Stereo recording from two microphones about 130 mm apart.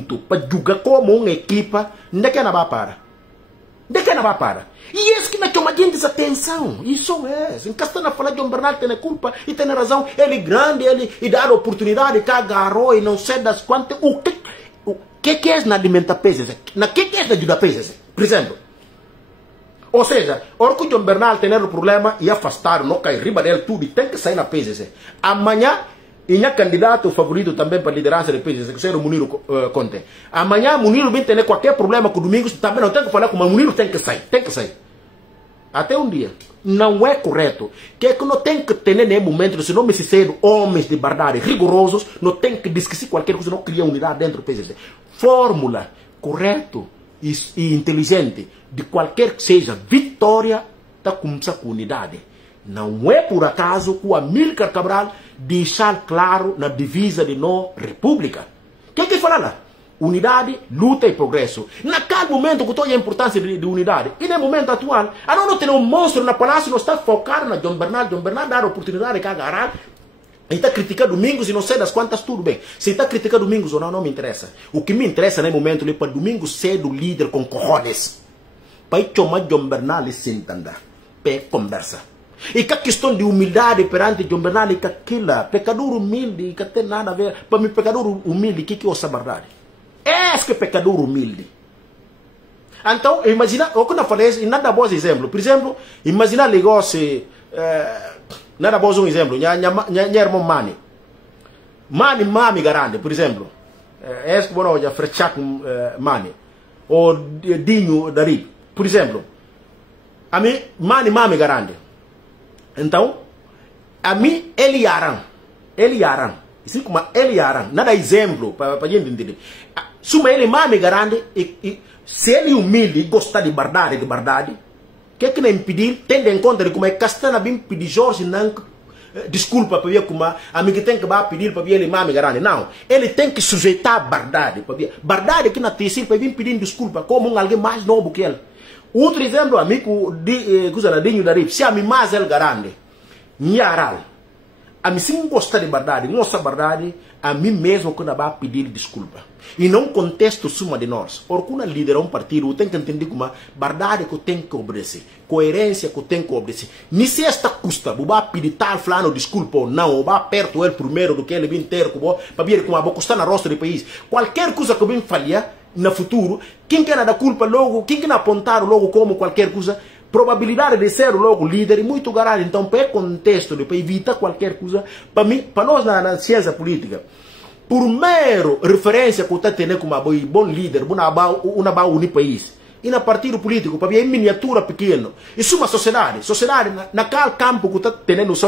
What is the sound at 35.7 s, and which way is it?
A man's voice, 10° left (ahead or behind).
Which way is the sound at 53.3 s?
25° left (ahead or behind).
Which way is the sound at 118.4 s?
15° left (ahead or behind).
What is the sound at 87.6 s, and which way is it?
Speech, centre (ahead or behind).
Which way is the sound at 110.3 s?
Centre (ahead or behind).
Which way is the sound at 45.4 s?
10° left (ahead or behind).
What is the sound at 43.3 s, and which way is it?
Speech, 25° left (ahead or behind).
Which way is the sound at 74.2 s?
15° left (ahead or behind).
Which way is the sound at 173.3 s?
10° left (ahead or behind).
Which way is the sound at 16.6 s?
5° right (ahead or behind).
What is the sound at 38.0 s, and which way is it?
Speech, centre (ahead or behind).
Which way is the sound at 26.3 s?
15° left (ahead or behind).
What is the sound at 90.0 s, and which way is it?
Speech, 10° left (ahead or behind).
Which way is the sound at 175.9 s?
25° left (ahead or behind).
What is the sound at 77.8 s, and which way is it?
Speech, 30° left (ahead or behind).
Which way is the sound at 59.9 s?
10° left (ahead or behind).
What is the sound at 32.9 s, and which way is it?
A man's voice, 10° left (ahead or behind).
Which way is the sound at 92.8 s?
5° left (ahead or behind).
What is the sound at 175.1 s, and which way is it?
Speech, centre (ahead or behind).